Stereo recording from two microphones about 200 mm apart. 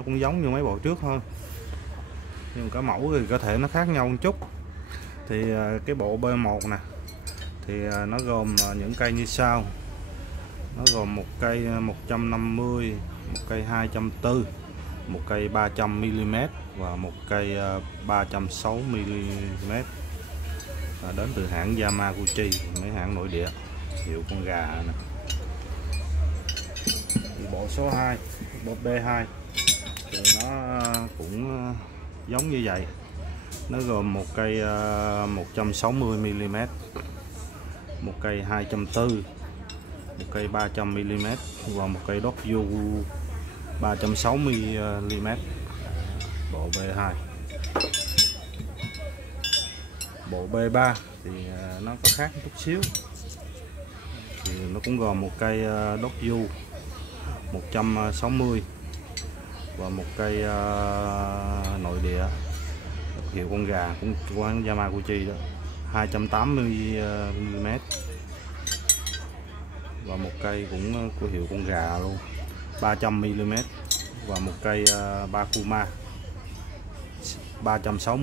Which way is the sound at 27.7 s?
50° right (ahead or behind).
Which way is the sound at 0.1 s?
45° right (ahead or behind).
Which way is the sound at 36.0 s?
15° right (ahead or behind).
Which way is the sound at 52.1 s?
55° right (ahead or behind).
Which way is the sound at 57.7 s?
35° right (ahead or behind).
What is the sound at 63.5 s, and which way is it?
Speech, 30° right (ahead or behind).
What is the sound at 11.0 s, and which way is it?
Speech, 35° right (ahead or behind).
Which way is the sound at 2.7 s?
55° right (ahead or behind).